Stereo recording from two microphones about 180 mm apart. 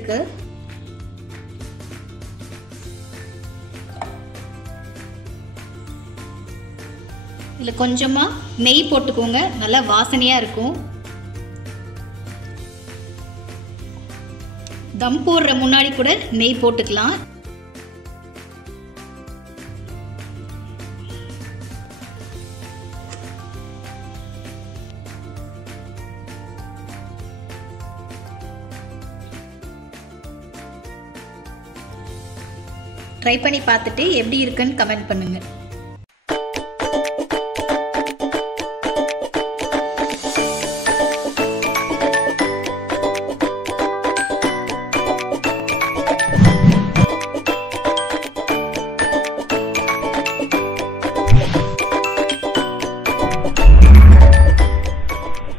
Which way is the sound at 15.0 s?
45° right (ahead or behind).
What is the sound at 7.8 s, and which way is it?
A woman's voice, 50° right (ahead or behind).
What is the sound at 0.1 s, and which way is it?
Speech, 55° right (ahead or behind).